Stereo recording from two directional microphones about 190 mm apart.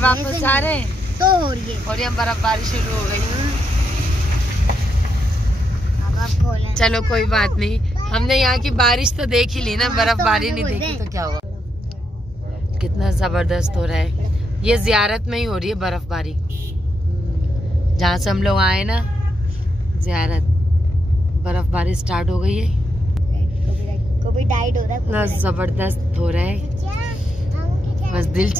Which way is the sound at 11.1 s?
20° right (ahead or behind).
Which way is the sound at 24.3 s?
40° right (ahead or behind).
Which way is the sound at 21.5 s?
5° right (ahead or behind).